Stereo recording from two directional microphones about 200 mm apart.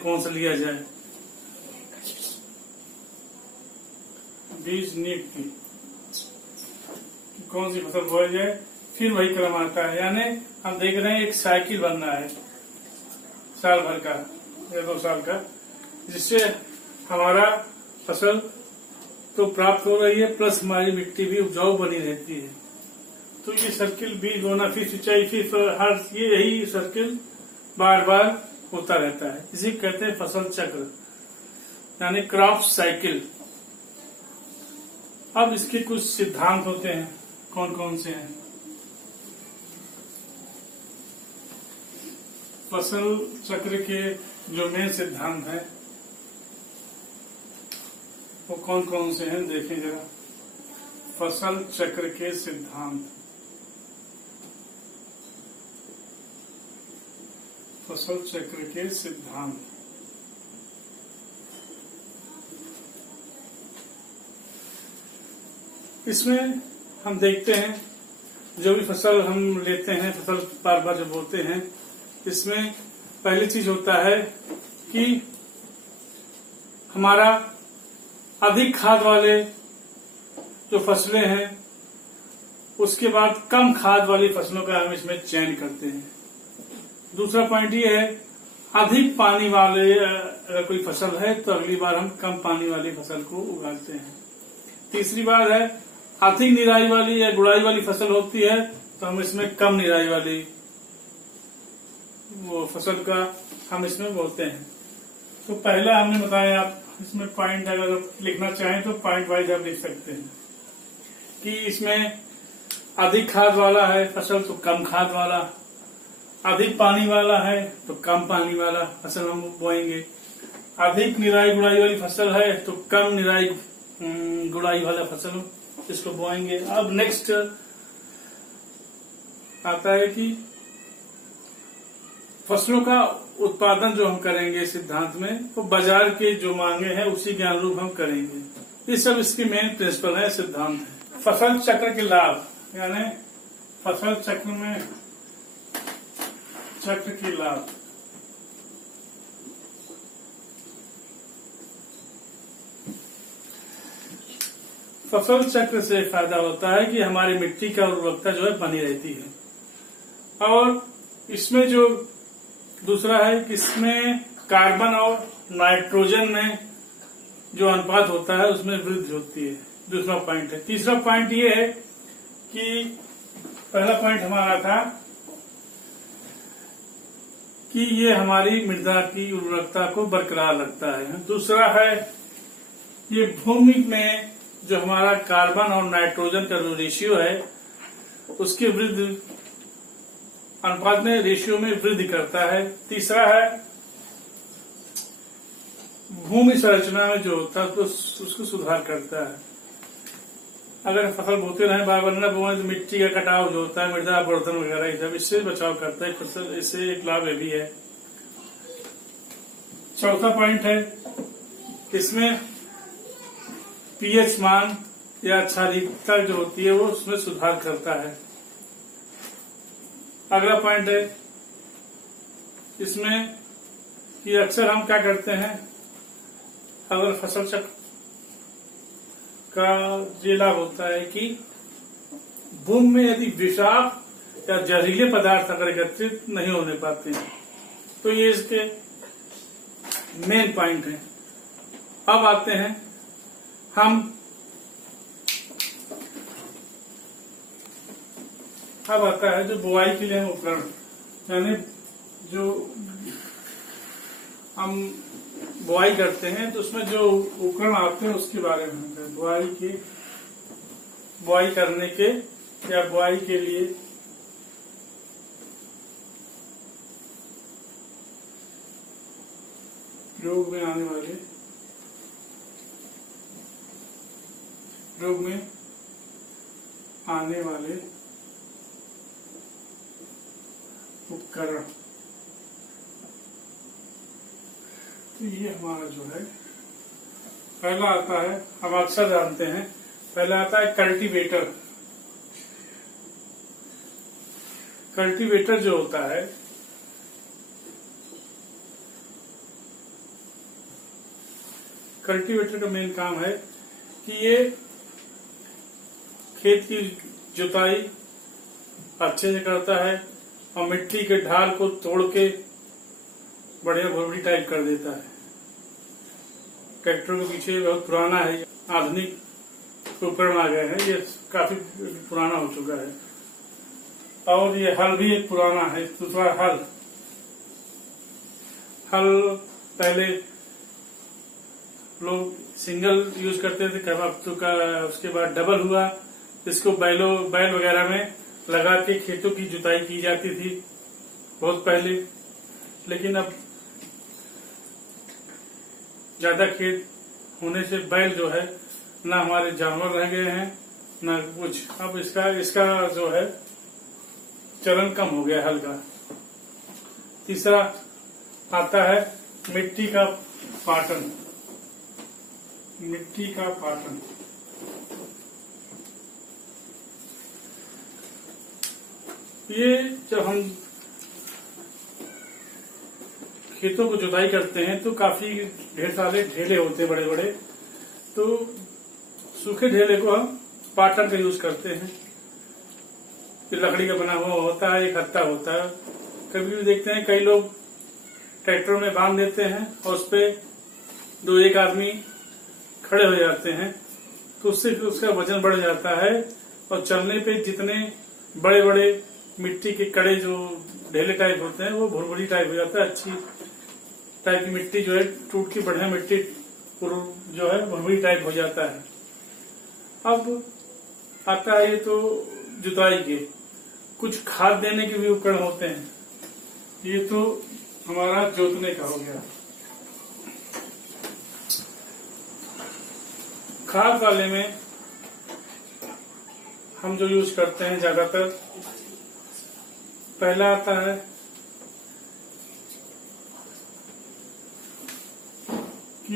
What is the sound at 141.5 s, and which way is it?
Speech, 10° left (ahead or behind).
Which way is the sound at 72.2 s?
15° left (ahead or behind).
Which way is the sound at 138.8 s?
15° left (ahead or behind).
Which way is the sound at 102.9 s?
15° left (ahead or behind).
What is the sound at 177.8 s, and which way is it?
Speech, 10° left (ahead or behind).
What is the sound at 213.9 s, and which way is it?
Speech, 10° left (ahead or behind).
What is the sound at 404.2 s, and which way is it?
Speech, 10° left (ahead or behind).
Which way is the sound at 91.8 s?
15° left (ahead or behind).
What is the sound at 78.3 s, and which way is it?
Speech, 15° left (ahead or behind).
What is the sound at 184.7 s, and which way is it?
Speech, 15° left (ahead or behind).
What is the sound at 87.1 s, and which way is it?
Speech, 15° left (ahead or behind).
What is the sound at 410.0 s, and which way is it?
Speech, 10° left (ahead or behind).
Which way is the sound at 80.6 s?
10° left (ahead or behind).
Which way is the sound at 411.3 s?
10° left (ahead or behind).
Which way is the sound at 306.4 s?
15° left (ahead or behind).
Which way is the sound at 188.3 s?
10° left (ahead or behind).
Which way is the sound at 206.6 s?
10° left (ahead or behind).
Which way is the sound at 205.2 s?
10° left (ahead or behind).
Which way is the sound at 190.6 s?
10° left (ahead or behind).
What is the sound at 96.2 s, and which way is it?
A man's voice, 10° left (ahead or behind).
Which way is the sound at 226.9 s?
15° left (ahead or behind).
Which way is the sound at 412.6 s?
10° left (ahead or behind).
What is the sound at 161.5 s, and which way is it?
Speech, 10° left (ahead or behind).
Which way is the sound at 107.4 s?
10° left (ahead or behind).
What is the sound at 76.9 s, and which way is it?
Speech, 15° left (ahead or behind).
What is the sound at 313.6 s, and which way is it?
Speech, 15° left (ahead or behind).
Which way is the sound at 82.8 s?
10° left (ahead or behind).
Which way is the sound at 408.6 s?
10° left (ahead or behind).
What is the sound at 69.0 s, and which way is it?
Speech, 15° left (ahead or behind).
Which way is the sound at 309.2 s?
15° left (ahead or behind).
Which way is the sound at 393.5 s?
10° left (ahead or behind).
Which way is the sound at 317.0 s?
10° left (ahead or behind).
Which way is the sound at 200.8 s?
10° left (ahead or behind).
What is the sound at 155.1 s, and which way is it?
Speech, 15° left (ahead or behind).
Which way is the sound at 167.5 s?
10° left (ahead or behind).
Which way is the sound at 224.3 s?
10° left (ahead or behind).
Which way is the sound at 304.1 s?
15° left (ahead or behind).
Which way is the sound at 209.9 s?
10° left (ahead or behind).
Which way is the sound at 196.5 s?
15° left (ahead or behind).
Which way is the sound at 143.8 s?
10° left (ahead or behind).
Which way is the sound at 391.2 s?
15° left (ahead or behind).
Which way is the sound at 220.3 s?
10° left (ahead or behind).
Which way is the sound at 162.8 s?
10° left (ahead or behind).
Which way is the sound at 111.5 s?
15° left (ahead or behind).